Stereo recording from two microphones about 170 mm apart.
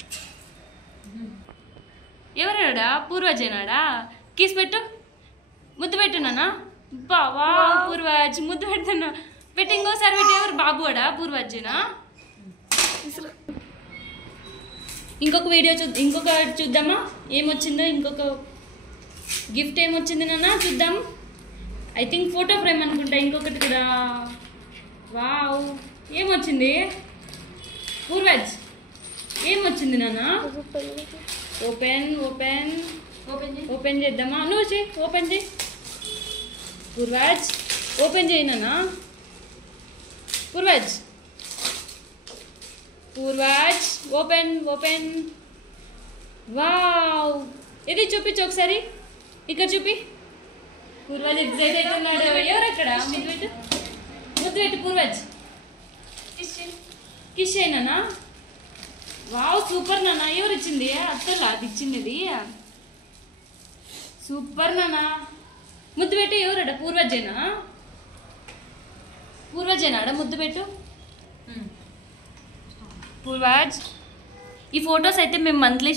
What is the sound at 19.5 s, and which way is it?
A woman's voice, 60° left (ahead or behind).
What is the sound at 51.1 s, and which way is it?
A woman's voice, 35° left (ahead or behind).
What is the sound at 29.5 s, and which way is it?
A woman's voice, 70° left (ahead or behind).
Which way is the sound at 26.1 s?
90° left.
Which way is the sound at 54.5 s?
50° left (ahead or behind).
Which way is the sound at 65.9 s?
60° left (ahead or behind).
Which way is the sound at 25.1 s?
90° left.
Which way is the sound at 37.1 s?
45° left (ahead or behind).